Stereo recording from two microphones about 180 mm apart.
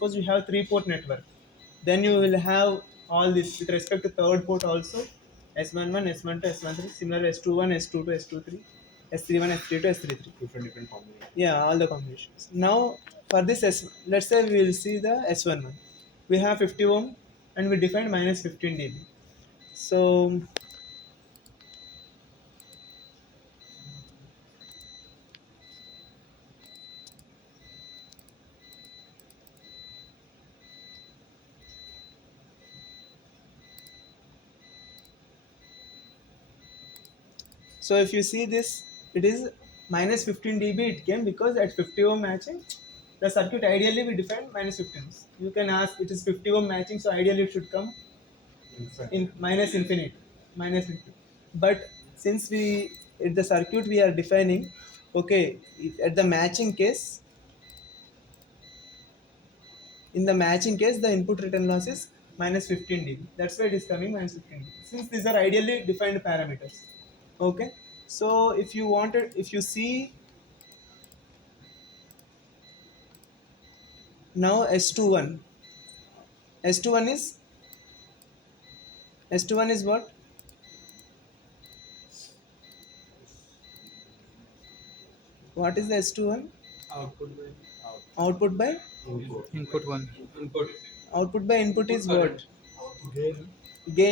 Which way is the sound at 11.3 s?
90° left.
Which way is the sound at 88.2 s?
90° left.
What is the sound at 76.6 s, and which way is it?
Speech, 90° left.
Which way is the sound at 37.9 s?
90° left.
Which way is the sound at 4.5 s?
50° left (ahead or behind).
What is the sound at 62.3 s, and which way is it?
Speech, 75° left (ahead or behind).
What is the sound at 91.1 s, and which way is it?
Speech, 90° left.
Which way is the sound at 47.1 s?
90° left.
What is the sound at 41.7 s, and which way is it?
Speech, 70° left (ahead or behind).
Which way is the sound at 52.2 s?
90° left.